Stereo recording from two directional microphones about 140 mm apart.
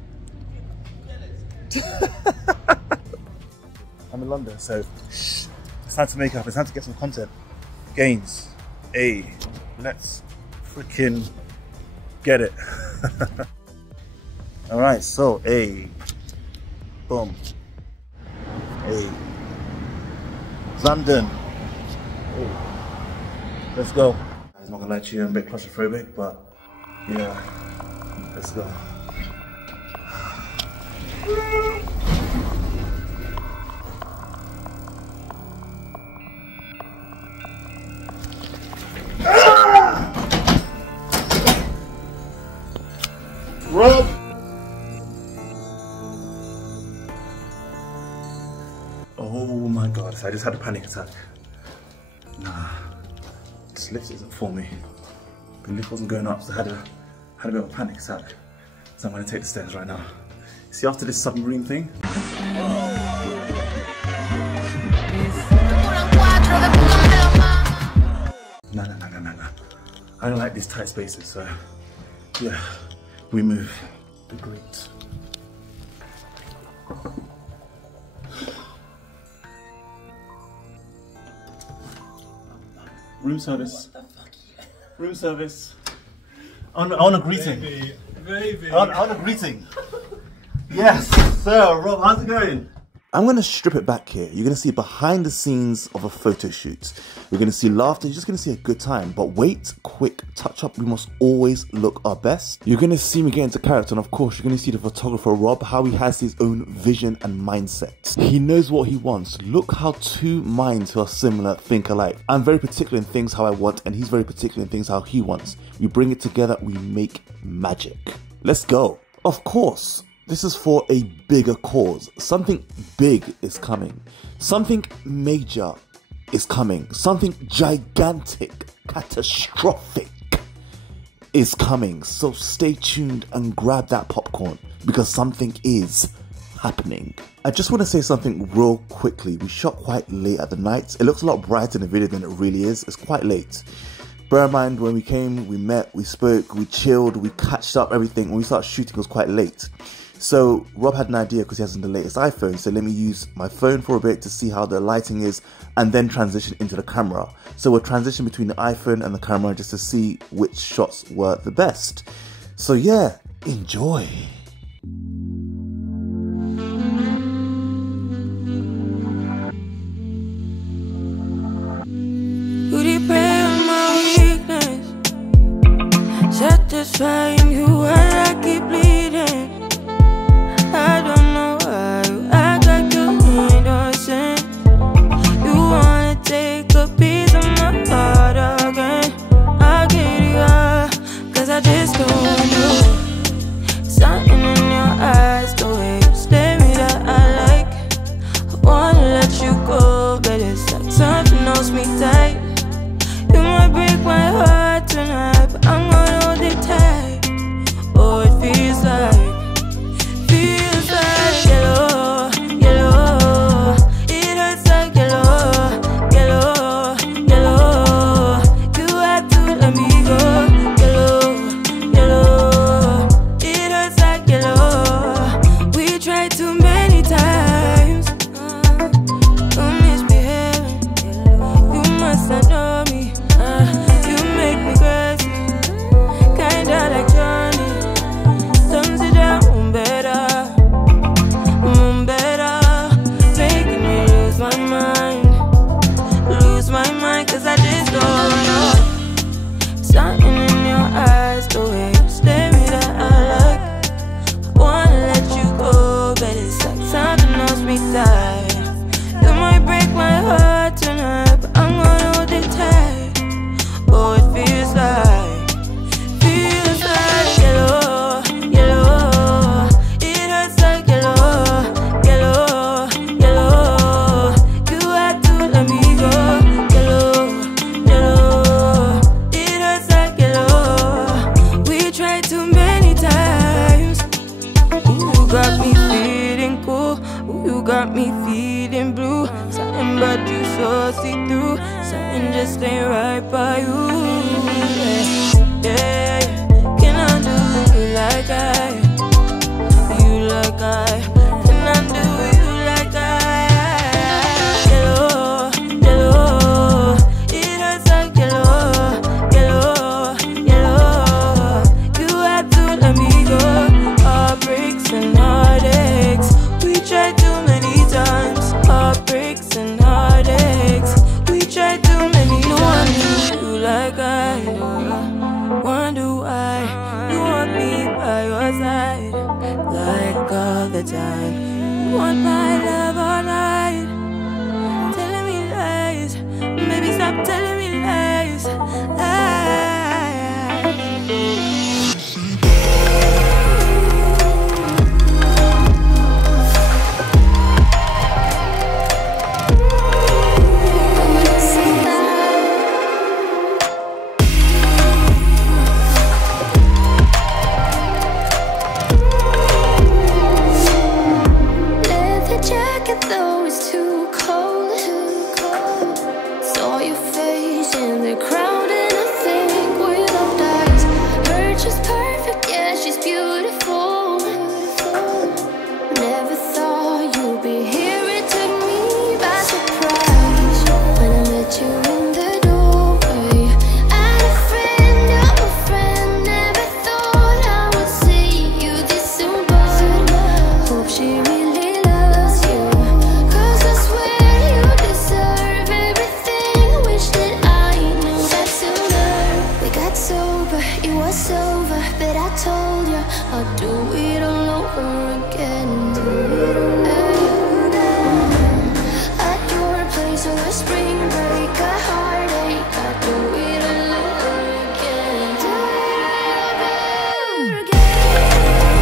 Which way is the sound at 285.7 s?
10° right (ahead or behind).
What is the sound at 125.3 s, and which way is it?
Speech, 35° right (ahead or behind).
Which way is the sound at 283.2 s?
10° left (ahead or behind).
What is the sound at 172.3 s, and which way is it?
Music, centre (ahead or behind).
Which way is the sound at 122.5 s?
30° right (ahead or behind).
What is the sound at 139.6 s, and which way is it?
Speech, 25° right (ahead or behind).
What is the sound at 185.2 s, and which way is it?
Music, centre (ahead or behind).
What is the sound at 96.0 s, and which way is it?
Speech, 25° right (ahead or behind).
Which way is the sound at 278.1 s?
10° right (ahead or behind).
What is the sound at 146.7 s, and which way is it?
Speech, 25° right (ahead or behind).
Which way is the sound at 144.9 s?
30° right (ahead or behind).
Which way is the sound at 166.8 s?
Centre (ahead or behind).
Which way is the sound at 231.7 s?
Centre (ahead or behind).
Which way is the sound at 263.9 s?
Centre (ahead or behind).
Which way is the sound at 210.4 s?
Centre (ahead or behind).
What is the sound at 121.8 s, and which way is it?
Speech, 5° right (ahead or behind).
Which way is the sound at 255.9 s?
Centre (ahead or behind).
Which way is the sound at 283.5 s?
Centre (ahead or behind).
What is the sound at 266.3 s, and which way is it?
Music, centre (ahead or behind).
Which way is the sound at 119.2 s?
25° right (ahead or behind).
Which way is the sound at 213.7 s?
Centre (ahead or behind).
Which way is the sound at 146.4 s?
Centre (ahead or behind).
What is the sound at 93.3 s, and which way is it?
Speech, 25° right (ahead or behind).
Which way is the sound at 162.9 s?
25° right (ahead or behind).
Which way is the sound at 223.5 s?
Centre (ahead or behind).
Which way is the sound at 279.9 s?
Centre (ahead or behind).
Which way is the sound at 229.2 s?
Centre (ahead or behind).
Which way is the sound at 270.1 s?
Centre (ahead or behind).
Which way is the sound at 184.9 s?
15° right (ahead or behind).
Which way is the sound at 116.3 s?
35° right (ahead or behind).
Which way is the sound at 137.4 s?
25° right (ahead or behind).